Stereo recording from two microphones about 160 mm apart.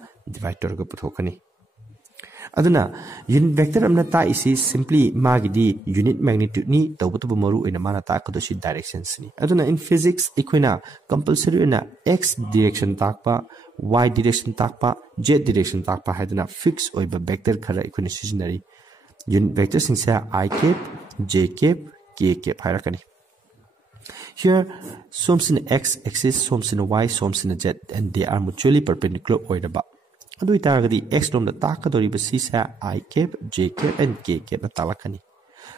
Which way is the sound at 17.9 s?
25° right (ahead or behind).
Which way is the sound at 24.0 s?
20° right (ahead or behind).